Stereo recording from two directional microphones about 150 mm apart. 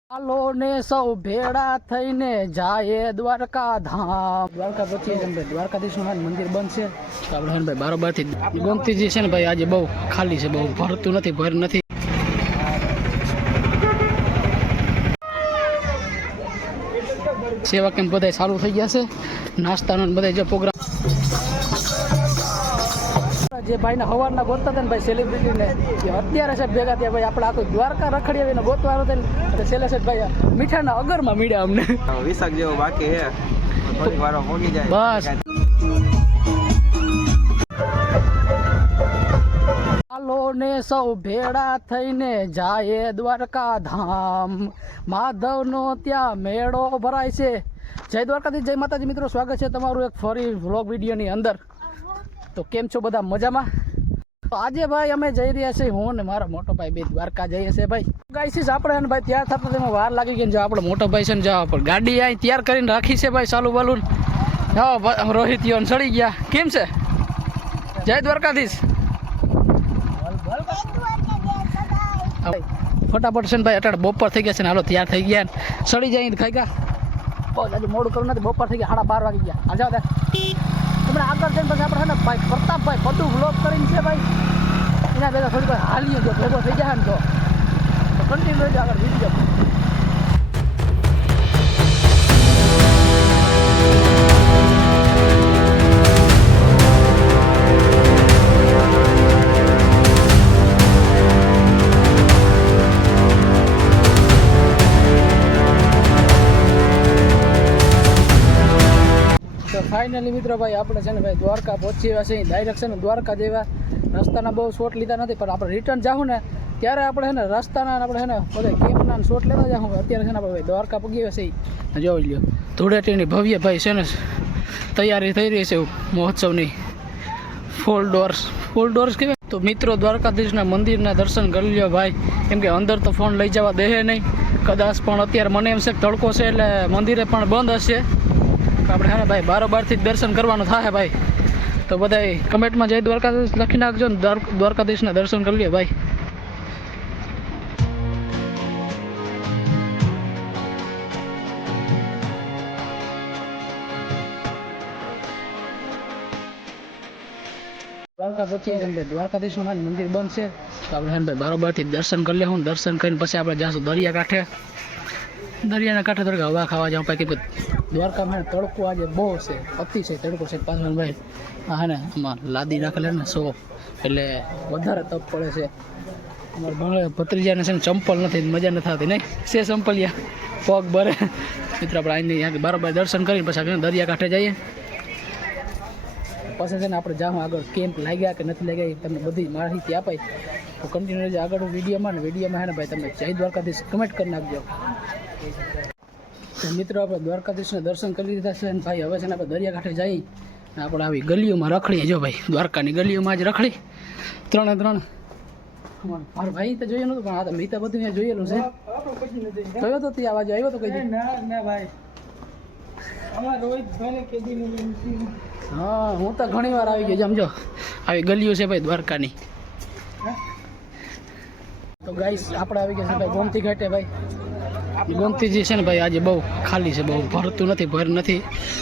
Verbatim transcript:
હાલો ને સૌ ભેળા થઈને જાય દ્વારકા ધામ. દ્વારકા પછી દ્વારકાધીશનું મંદિર બંધ છે તો આપણે ભાઈ બારોબાર થી ગોમતીજી છે ને ભાઈ આજે બહુ ખાલી છે, બહુ ભરતું નથી, ભર નથી. સેવા કેમ્પ બધા ચાલુ થઈ ગયા છે, નાસ્તાનો બધા જે પ્રોગ્રામ જે ભાઈને સવારના ગોતતા હતા ને ભાઈ સેલિબ્રિટીને અત્યારે છે ભેગા થયા ભાઈ. આપણે આખું દ્વારકા રખડી આવીને ગોતવાનું થાય ને સેલે છે ભાઈ મીઠાના અગરમાં મળ્યા અમને. વિશાખ જેવો બાકી છે, થોડી વારો પોગી જાય બસ. હાલો ને સૌ ભેળા થઈને જાય દ્વારકા ધામ, માધવનો ત્યાં મેળો ભરાય છે. જય દ્વારકાથી, જય માતાજી મિત્રો, સ્વાગત છે તમારું એક ફરી વ્લોગ વિડીયોની અંદર. તો કેમ છો બધા, મજામાં? તો આજે ભાઈ અમે જઈ રહ્યા છીએ, હું ને મારો મોટો ભાઈ બે દ્વારકા જઈએ છીએ ભાઈ. ગાઈસીસ આપણે ભાઈ તૈયાર થતા તેમાં વાર લાગી ગઈ. જો આપણો મોટો ભાઈ છે ને જવા પણ ગાડી અહીં તૈયાર કરીને રાખી છે ભાઈ, ચાલુ બાલુન. હા રોહિત યોન સડી ગયા. કેમ છે? જય દ્વારકાધીશ. ફટાફટ છે ને ભાઈ, અત્યારે બપોર થઈ ગયા છે ને, હાલો તૈયાર થઈ ગયા ને સડી જાય ખાઈ ગયા. બહુ આજે મોડું કરવું નથી, બપોર થઈ ગયા, સાડા બાર વાગી ગયા. આ જાઓ હમણાં આગળ જઈને પછી આપણે છે ને ભાઈ પ્રતાપભાઈ બધું વ્લોગ કરીને છે ભાઈ, એના ભેગા થોડી ભાઈ હાલીએ જો ભેગો થઈ જાય ને તો કન્ટિન્યુ રહેજો આગળ વિડીયો. ફાઇનલી મિત્રો ભાઈ આપણે છે ને ભાઈ દ્વારકા પહોંચી ગયા છે. ડાયરેક્ટ છે ને દ્વારકા જેવા રસ્તાના બહુ શોટ લીધા નથી, પણ આપણે રિટર્ન જાઉં ને ત્યારે આપણે છે ને રસ્તાના આપણે છે ને બધા કેમ્પના શોટ લેતા જાઉં. અત્યારે છે ને આપણે દ્વારકા પગી ગયા છે, જોઈ લ્યો ધૂળેટીની ભવ્ય ભાઈ છે ને તૈયારી થઈ રહી છે મહોત્સવની. ફૂલ ડોર્સ ફૂલ ડોર્સ કહેવાય. તો મિત્રો દ્વારકાધીશના મંદિરના દર્શન કરી લ્યો ભાઈ, કેમ કે અંદર તો ફોન લઈ જવા દે નહીં કદાચ, પણ અત્યારે મને એમ છે કે તડકો છે એટલે મંદિરે પણ બંધ હશે. આપણે હા ભાઈ બારોબારથી જ દર્શન કરવાનું થાય ભાઈ. તો બધા કમેન્ટમાં જય દ્વારકાધીશ લખી નાખજો ને દ્વારકાધીશના દર્શન કરી લે ભાઈ. દ્વારકા પછી દ્વારકાધીશનું મંદિર બંધ છે તો આપણે હા ભાઈ બારોબારથી દર્શન કરી લેવું. દર્શન કરીને પછી આપણે જાશું દરિયા કાંઠે. દરિયાના કાંઠે થોડીક હવા ખાવા જાઉં ભાઈ, કે દ્વારકામાં તડકો આજે બહુ છે, અતિશય તડકો છે. પાછળ ભાઈ હા ને આમાં લાદી નાખેલા ને સો એટલે વધારે તપ પડે છે. અમારે ભણે ભત્રીજાને છે ને ચંપલ નથી, મજા નથી આવતી નહીં છે ચંપલિયા, પગ ભરે. મિત્ર આપણે અહીંની બરાબર દર્શન કરીને પછી દરિયા કાંઠે જઈએ. પછી છે ને આપણે જાઉં આગળ કેમ્પ લાગ્યા કે નથી લાગ્યા એ તમને બધી માહિતી અપાય. તો કન્ટિન્યુ રહેજો આગળ વિડીયોમાં ને વિડીયોમાં હે ને ભાઈ તમે જય દ્વારકાધીશ કમેન્ટ કરી નાખજો. મિત્રો આપણે દ્વારકાધીશના દર્શન કરી લીધા છે ને ભાઈ, હવે છે ને આપણે દરિયાકાંઠે જઈ આપણે આવી ગલીઓમાં રખડીએ. જો ભાઈ દ્વારકાની ગલીઓમાં જ રખડી ત્રણે ત્રણ. મારો ભાઈ તો જોયેલું હતું, પણ આ તો મેં તો બધું જોયેલું છે. જોયો તો ત્યાં આવાજ આવ્યો તો કઈ હા હું તો ઘણી વાર આવી ગયો. સમજો આવી ગલીઓ છે ભાઈ દ્વારકાની. તો ગાઈસ આપણે આવી ગયા છે ભાઈ ગોમતી ઘાટે ભાઈ. ગોમતીજી છે ને ભાઈ આજે બહુ ખાલી છે, બહુ ભરતું નથી, ભર નથી.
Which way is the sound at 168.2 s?
25° left (ahead or behind).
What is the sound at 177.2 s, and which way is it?
Speech, 5° left (ahead or behind).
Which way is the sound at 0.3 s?
15° left (ahead or behind).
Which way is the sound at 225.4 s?
Centre (ahead or behind).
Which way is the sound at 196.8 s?
15° left (ahead or behind).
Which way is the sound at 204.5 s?
90° left.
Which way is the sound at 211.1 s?
25° right (ahead or behind).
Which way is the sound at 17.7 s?
10° left (ahead or behind).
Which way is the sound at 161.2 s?
Centre (ahead or behind).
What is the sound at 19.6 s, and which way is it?
Speech, 20° left (ahead or behind).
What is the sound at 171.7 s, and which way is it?
Speech, 10° right (ahead or behind).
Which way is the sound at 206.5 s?
10° left (ahead or behind).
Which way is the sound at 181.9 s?
10° left (ahead or behind).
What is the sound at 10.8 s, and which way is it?
Speech, 5° right (ahead or behind).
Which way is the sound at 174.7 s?
15° left (ahead or behind).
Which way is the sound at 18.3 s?
30° left (ahead or behind).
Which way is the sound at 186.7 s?
20° left (ahead or behind).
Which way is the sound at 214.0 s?
40° right (ahead or behind).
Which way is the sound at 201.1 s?
5° right (ahead or behind).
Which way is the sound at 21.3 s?
Centre (ahead or behind).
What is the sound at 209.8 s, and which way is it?
Speech, 20° left (ahead or behind).